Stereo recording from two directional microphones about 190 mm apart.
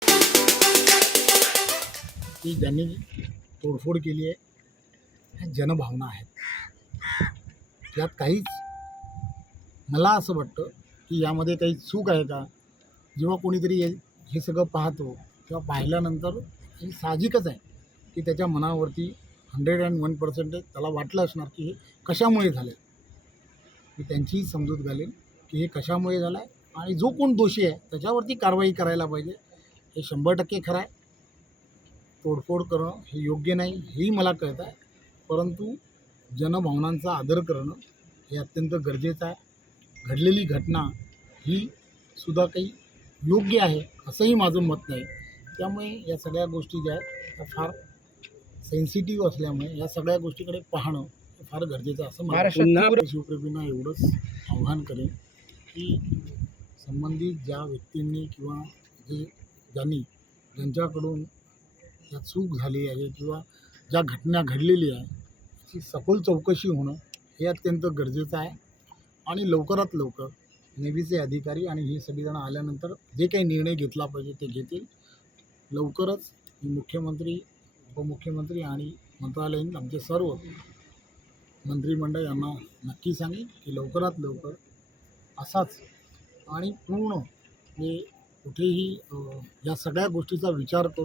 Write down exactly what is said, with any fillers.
की ज्यांनी तोडफोड केली आहे जनभावना आहेत। यात काहीच मला असं वाटतं की यामध्ये काही चूक आहे का? जेव्हा कोणीतरी हे सगळं पाहतो तेव्हा पाहिल्यानंतर ही साहजिकच आहे की त्याच्या मनावरती हंड्रेड अँड वन पर्सेंटेज त्याला वाटलं असणार की हे कशामुळे झालं। मी त्यांचीही समजूत घालेन की हे कशामुळे झालं आहे आणि जो कोण दोषी आहे त्याच्यावरती कारवाई करायला पाहिजे। हे शंभर टक्के खरं आहे, तोडफोड करणं हे योग्य नाही हेही मला कळतं आहे, परंतु जनभावनांचा आदर करणं हे अत्यंत गरजेचं आहे। घडलेली घटना ही सुद्धा काही योग्य आहे असंही माझं मत नाही। त्यामुळे या सगळ्या गोष्टी ज्या आहेत त्या फार सेन्सिटिव्ह असल्यामुळे या सगळ्या गोष्टीकडे पाहणं फार गरजेचं असं मला शिवप्रेमींना एवढंच आव्हान करेन की संबंधित ज्या व्यक्तींनी किंवा जे ज्यांनी ज्यांच्याकडून या चूक झाली आहे किंवा ज्या घटना घडलेली आहे त्याची सखोल चौकशी होणं हे अत्यंत गरजेचं आहे आणि लवकरात लवकर नेव्हीचे अधिकारी आणि हे सगळेजण आल्यानंतर जे काही निर्णय घेतला पाहिजे ते घेतील। लवकरच मुख्यमंत्री उपमुख्यमंत्री आणि मंत्रालयीन आमचे सर्व मंत्रिमंडळ यांना नक्की सांगेन की लवकरात लवकर असाच आणि पूर्ण हे कुठेही या सगळ्या गोष्टीचा विचार करून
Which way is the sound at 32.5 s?
Centre (ahead or behind).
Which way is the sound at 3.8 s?
5° right (ahead or behind).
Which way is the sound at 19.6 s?
5° right (ahead or behind).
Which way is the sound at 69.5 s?
5° right (ahead or behind).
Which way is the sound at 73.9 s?
5° right (ahead or behind).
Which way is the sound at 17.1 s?
5° right (ahead or behind).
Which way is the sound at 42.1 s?
30° right (ahead or behind).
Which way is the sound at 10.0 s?
5° right (ahead or behind).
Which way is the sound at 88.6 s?
30° right (ahead or behind).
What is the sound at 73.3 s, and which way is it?
Speech, 30° right (ahead or behind).